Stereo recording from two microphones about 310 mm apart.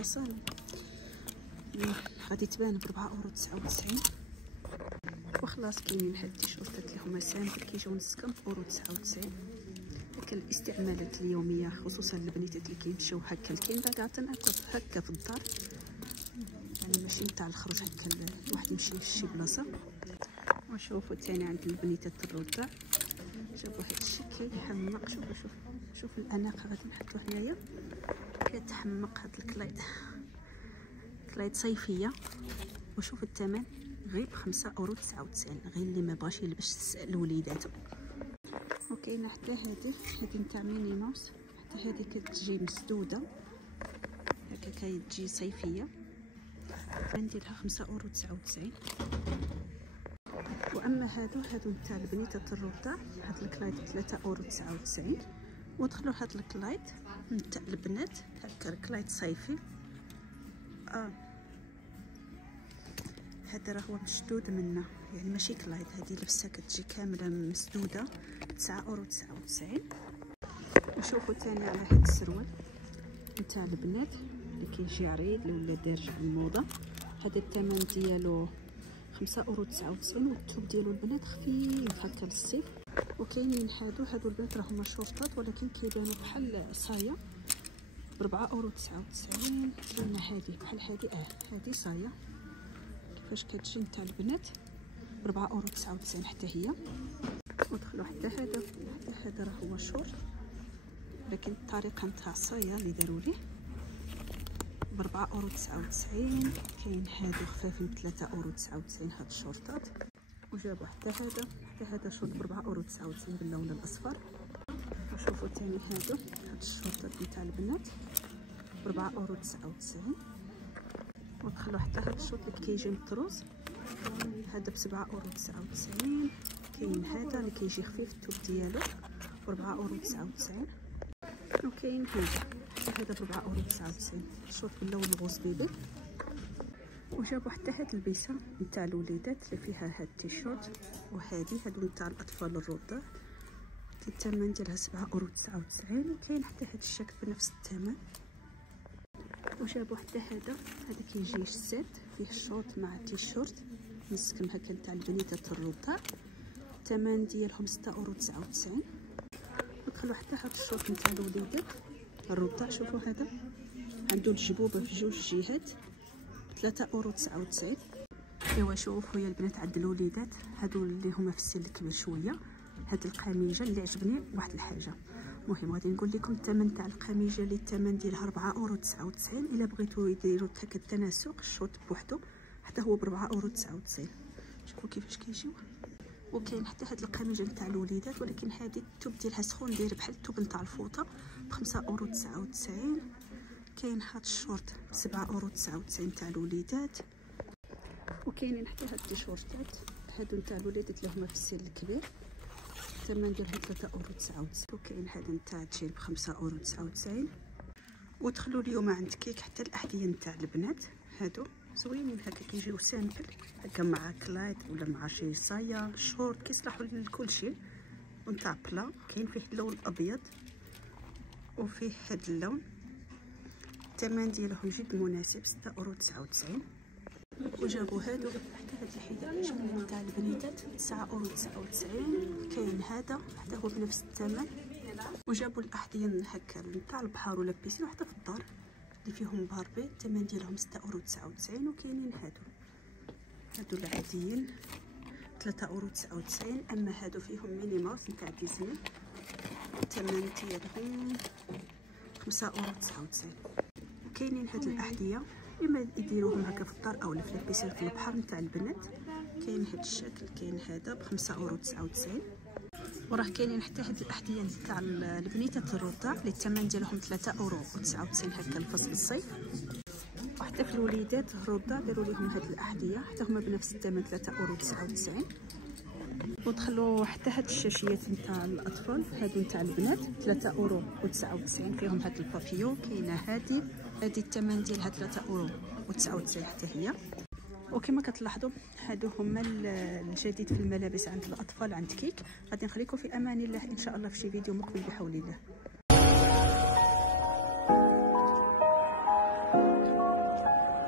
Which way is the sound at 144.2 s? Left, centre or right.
Centre.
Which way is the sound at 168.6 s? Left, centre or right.
Centre.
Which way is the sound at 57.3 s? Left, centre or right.
Centre.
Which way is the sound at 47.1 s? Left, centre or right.
Centre.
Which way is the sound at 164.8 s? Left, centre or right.
Centre.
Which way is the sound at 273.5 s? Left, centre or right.
Right.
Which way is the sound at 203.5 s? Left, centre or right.
Centre.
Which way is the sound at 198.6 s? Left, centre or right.
Centre.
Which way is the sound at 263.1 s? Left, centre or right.
Centre.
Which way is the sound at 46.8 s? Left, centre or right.
Right.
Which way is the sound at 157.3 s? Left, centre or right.
Right.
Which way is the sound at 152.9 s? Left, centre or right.
Centre.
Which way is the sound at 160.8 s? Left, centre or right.
Centre.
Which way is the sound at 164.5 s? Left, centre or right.
Right.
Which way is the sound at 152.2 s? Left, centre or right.
Right.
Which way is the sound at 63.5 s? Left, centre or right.
Centre.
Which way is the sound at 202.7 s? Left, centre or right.
Centre.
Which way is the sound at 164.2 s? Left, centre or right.
Centre.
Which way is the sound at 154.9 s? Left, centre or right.
Centre.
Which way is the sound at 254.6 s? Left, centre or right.
Centre.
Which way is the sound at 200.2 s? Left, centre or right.
Right.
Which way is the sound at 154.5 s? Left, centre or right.
Centre.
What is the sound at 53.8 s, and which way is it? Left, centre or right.
A woman's voice, right.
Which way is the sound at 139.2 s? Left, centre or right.
Centre.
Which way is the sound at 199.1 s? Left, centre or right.
Right.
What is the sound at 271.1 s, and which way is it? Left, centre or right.
Speech, centre.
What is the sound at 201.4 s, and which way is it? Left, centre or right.
Speech, right.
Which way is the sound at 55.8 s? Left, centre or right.
Centre.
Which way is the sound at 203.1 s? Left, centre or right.
Centre.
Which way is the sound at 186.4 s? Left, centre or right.
Centre.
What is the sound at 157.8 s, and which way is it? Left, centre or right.
Speech, right.